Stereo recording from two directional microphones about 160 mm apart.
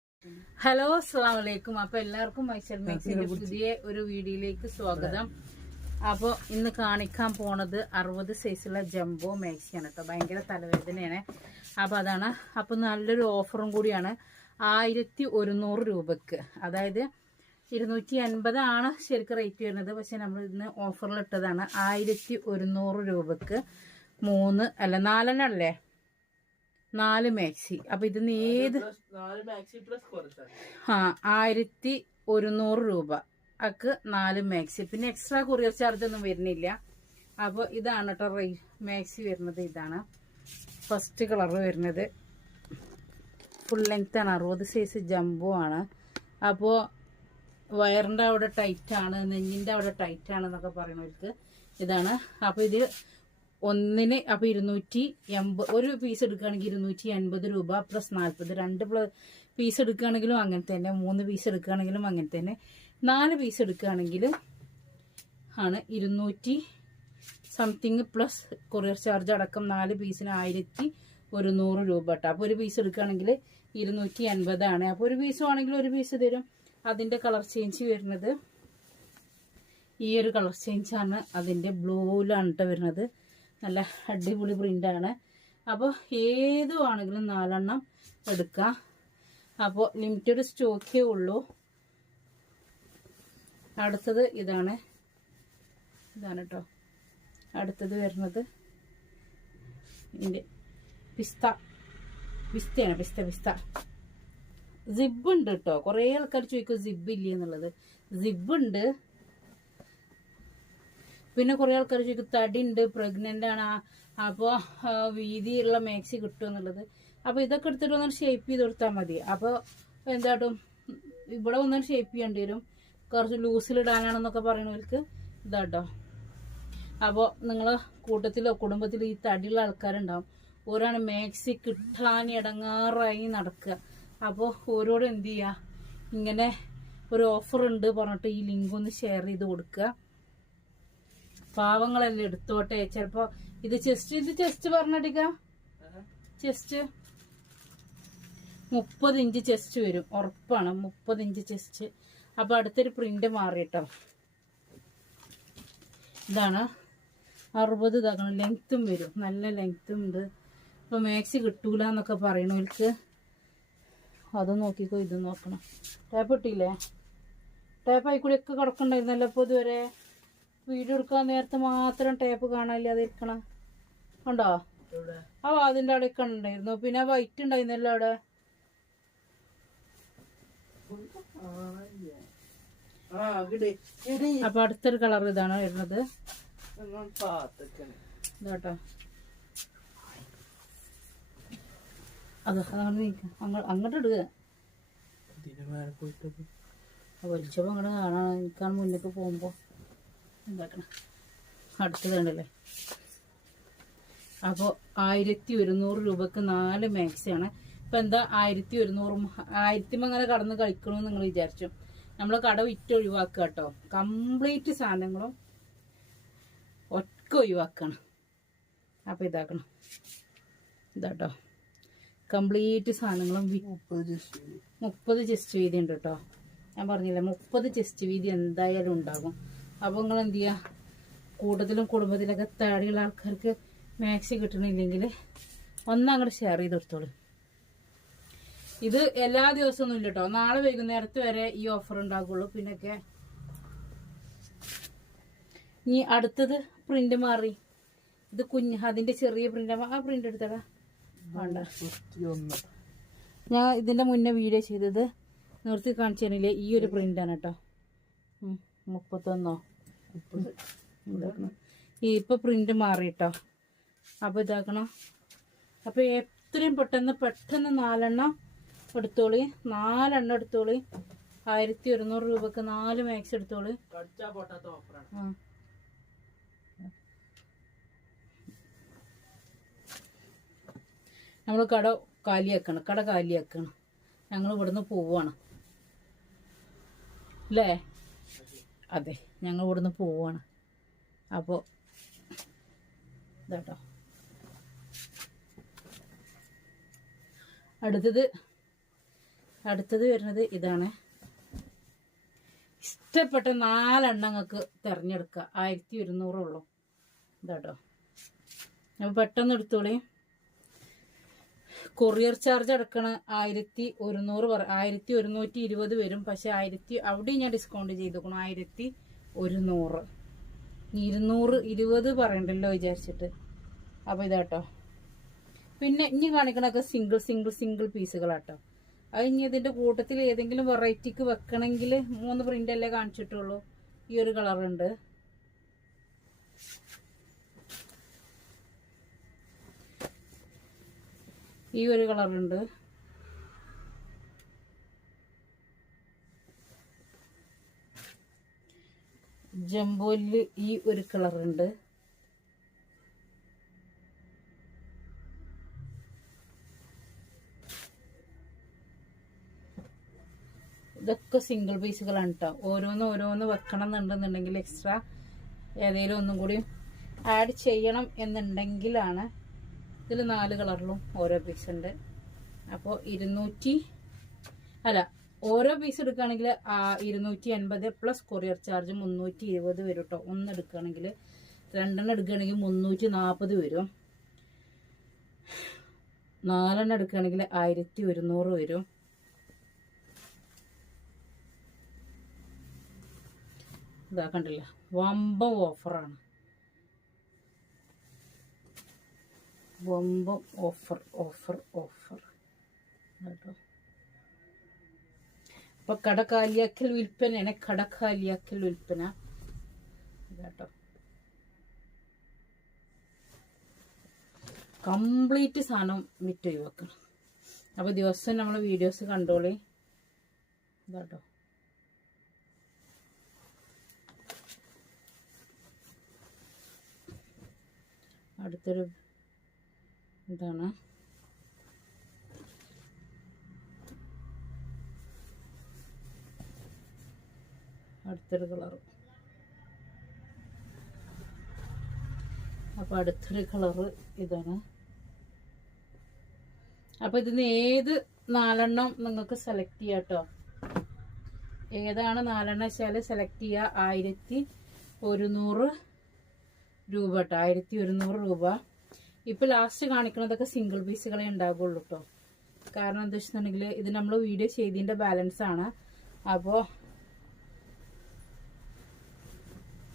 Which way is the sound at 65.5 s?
35° left (ahead or behind).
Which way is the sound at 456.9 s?
35° left (ahead or behind).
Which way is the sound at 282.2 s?
35° left (ahead or behind).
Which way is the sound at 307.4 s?
25° left (ahead or behind).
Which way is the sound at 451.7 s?
25° left (ahead or behind).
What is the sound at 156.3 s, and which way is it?
A woman's voice, 40° left (ahead or behind).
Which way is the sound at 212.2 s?
35° left (ahead or behind).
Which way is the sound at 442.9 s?
30° left (ahead or behind).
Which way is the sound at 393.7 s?
30° left (ahead or behind).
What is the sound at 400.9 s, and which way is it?
Speech, 35° left (ahead or behind).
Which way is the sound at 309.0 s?
35° left (ahead or behind).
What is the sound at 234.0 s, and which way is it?
A woman's voice, 35° left (ahead or behind).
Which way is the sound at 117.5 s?
35° left (ahead or behind).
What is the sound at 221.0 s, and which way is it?
A woman's voice, 35° left (ahead or behind).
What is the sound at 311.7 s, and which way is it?
A man's voice, 35° left (ahead or behind).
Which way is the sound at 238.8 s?
35° left (ahead or behind).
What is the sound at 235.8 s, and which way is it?
A woman's voice, 35° left (ahead or behind).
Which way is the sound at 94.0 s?
35° left (ahead or behind).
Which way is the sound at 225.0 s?
30° left (ahead or behind).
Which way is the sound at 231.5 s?
30° left (ahead or behind).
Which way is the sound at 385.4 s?
35° left (ahead or behind).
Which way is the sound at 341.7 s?
35° left (ahead or behind).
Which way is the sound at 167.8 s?
30° left (ahead or behind).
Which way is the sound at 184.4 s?
35° left (ahead or behind).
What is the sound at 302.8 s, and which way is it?
Speech, 40° left (ahead or behind).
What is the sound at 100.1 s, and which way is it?
Speech, 30° left (ahead or behind).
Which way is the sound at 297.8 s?
30° left (ahead or behind).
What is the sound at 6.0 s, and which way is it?
Speech, 15° left (ahead or behind).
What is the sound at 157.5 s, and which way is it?
A woman's voice, 30° left (ahead or behind).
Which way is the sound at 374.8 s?
35° left (ahead or behind).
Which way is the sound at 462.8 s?
35° left (ahead or behind).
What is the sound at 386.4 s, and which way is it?
Speech, 35° left (ahead or behind).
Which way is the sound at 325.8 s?
30° left (ahead or behind).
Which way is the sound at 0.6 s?
15° left (ahead or behind).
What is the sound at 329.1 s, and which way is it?
Speech, 30° left (ahead or behind).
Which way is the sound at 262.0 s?
35° left (ahead or behind).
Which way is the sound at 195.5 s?
30° left (ahead or behind).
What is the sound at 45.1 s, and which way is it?
Speech, 30° left (ahead or behind).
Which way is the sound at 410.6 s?
35° left (ahead or behind).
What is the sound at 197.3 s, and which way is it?
Speech, 35° left (ahead or behind).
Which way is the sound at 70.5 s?
35° left (ahead or behind).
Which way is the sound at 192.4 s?
30° left (ahead or behind).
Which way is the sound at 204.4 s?
35° left (ahead or behind).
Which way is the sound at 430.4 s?
35° left (ahead or behind).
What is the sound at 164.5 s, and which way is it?
Speech, 30° left (ahead or behind).